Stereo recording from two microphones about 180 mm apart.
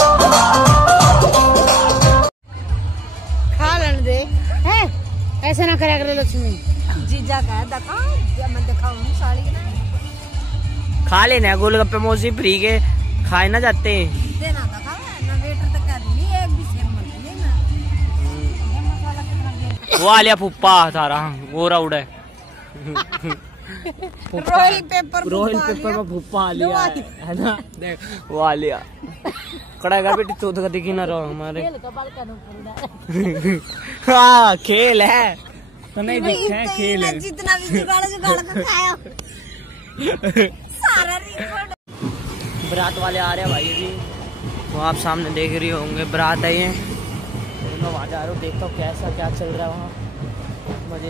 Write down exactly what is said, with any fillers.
खा लेने दे है, ऐसे ना करे करे लक्ष्मी। जीजा का देखा मैं दिखाऊं साड़ी ना। खा लेना गोलगप्पे मौसी फ्री के खाए ना जाते देना था ना वेटर तक कर ली एक भी सेम मत लेना। ये मसाला कितना दे वो आलिया फुप्पा सारा गोरा उड़े रोयल पेपर रोयल पेपर में फुप्पा आ लिया है ना। देख वो आ लिया कड़ा का बेटी तो दिखी ना रहो हमारे हाँ खेल है तो नहीं देखा है खेल है जितना भी जुगाड़ जुगाड़ कर खाया सारा रिकॉर्ड। बारात वाले आ रहे हैं भाई जी, तो आप सामने देख रही होंगे बारात आई है। मैं वहाँ जा रहा हूँ, देखता हूँ कैसा क्या चल रहा है वहाँ।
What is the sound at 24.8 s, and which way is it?
Speech, 70° right (ahead or behind).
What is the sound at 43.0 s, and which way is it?
Speech, 15° right (ahead or behind).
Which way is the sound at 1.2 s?
35° left (ahead or behind).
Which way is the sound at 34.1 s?
20° right (ahead or behind).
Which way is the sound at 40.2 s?
60° right (ahead or behind).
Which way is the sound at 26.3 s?
25° right (ahead or behind).